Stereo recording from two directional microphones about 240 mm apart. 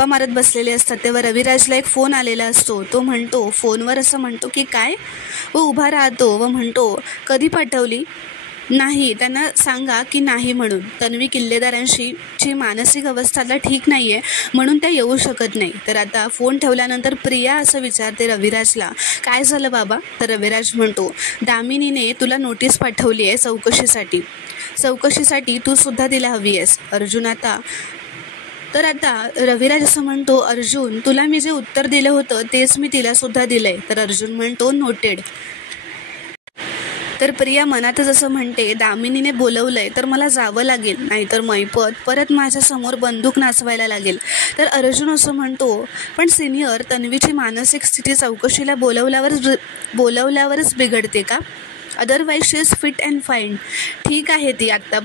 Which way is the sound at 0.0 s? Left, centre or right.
Left.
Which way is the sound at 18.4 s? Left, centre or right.
Left.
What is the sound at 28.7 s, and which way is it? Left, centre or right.
Speech, left.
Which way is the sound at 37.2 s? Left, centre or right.
Left.